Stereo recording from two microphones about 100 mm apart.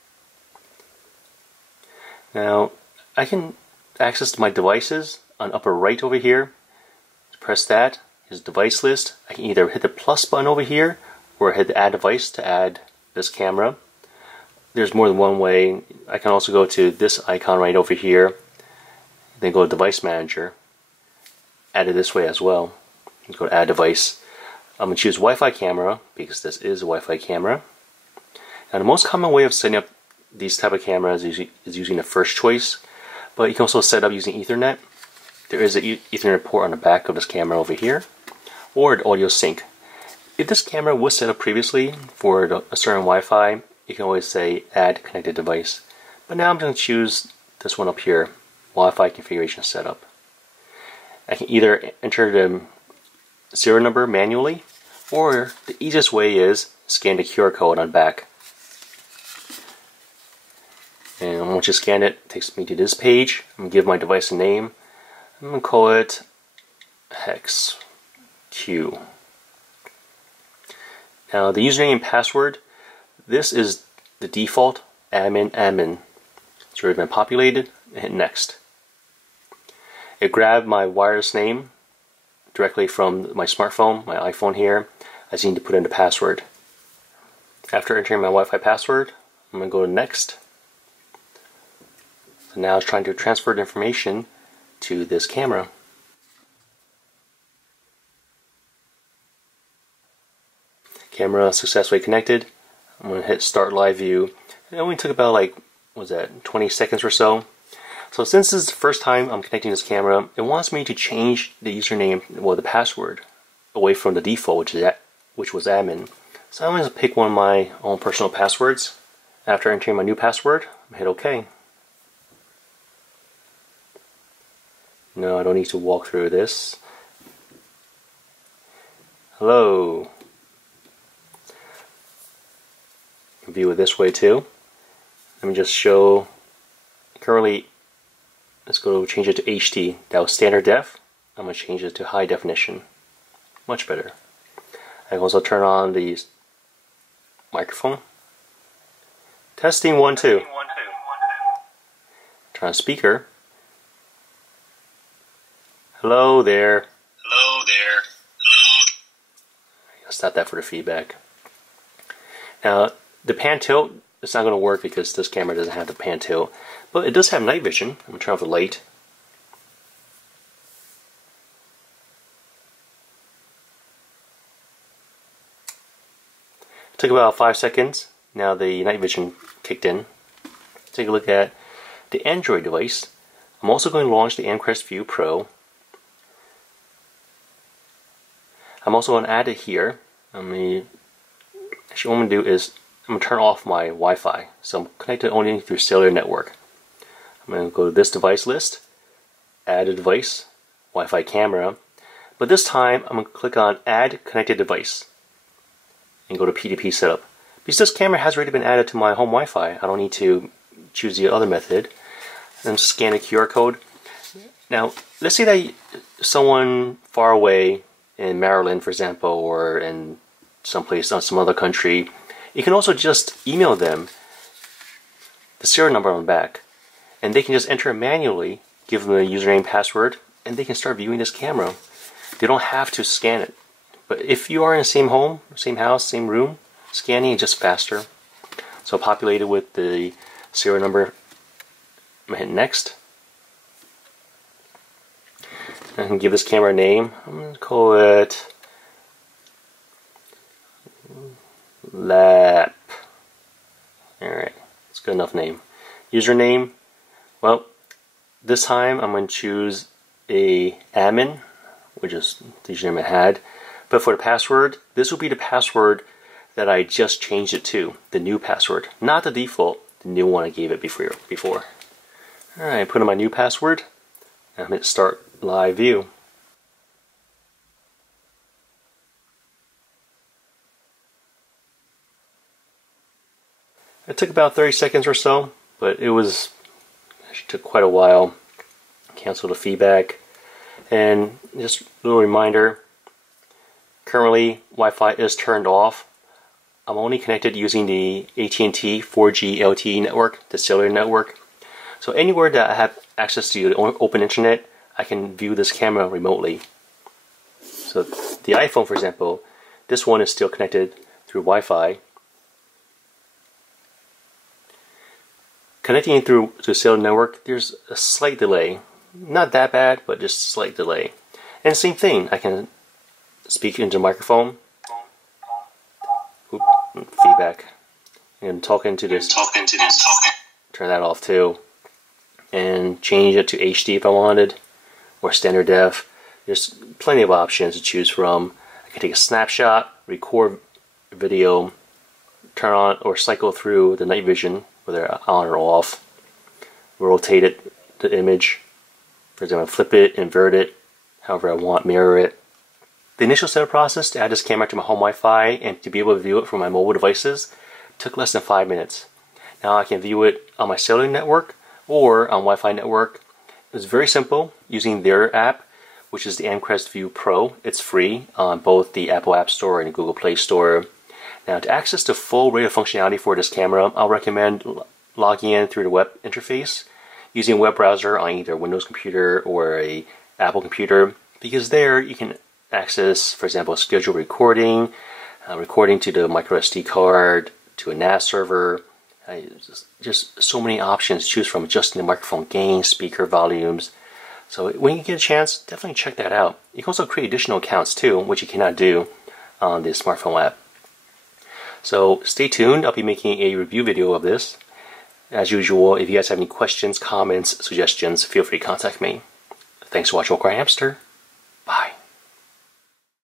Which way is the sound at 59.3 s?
Centre (ahead or behind).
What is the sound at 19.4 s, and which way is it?
Speech, 10° left (ahead or behind).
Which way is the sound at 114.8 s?
10° left (ahead or behind).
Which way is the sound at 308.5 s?
10° left (ahead or behind).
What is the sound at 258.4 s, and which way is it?
Speech, 10° left (ahead or behind).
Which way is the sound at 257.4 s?
10° left (ahead or behind).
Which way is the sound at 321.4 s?
10° left (ahead or behind).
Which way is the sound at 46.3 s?
10° left (ahead or behind).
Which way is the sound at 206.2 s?
10° left (ahead or behind).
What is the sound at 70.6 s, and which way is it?
Speech, 10° left (ahead or behind).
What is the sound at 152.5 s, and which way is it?
Speech, 10° left (ahead or behind).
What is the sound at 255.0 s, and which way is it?
Speech, 10° left (ahead or behind).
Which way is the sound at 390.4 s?
10° left (ahead or behind).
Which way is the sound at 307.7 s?
5° left (ahead or behind).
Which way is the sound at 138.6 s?
10° left (ahead or behind).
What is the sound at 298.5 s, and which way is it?
Speech, 10° left (ahead or behind).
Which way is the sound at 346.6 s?
10° left (ahead or behind).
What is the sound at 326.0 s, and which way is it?
Tick-tock, 15° left (ahead or behind).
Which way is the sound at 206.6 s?
10° left (ahead or behind).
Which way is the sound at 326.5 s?
10° left (ahead or behind).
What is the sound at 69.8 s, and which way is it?
Tick-tock, 10° left (ahead or behind).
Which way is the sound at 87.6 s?
10° left (ahead or behind).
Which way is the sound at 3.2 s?
10° left (ahead or behind).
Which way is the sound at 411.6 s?
10° left (ahead or behind).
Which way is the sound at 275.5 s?
10° left (ahead or behind).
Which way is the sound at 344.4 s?
10° left (ahead or behind).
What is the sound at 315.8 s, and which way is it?
Speech, 10° left (ahead or behind).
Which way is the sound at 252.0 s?
10° left (ahead or behind).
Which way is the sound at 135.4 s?
10° left (ahead or behind).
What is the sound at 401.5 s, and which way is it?
Speech, 10° left (ahead or behind).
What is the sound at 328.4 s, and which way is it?
Speech, 10° left (ahead or behind).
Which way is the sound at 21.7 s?
10° left (ahead or behind).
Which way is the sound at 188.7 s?
10° left (ahead or behind).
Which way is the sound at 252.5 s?
10° left (ahead or behind).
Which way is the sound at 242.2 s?
10° left (ahead or behind).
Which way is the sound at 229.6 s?
10° left (ahead or behind).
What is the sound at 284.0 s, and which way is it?
Speech, 10° left (ahead or behind).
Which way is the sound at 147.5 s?
10° left (ahead or behind).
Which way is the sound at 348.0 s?
10° left (ahead or behind).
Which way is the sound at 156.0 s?
10° left (ahead or behind).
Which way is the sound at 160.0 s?
10° left (ahead or behind).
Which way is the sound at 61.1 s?
5° left (ahead or behind).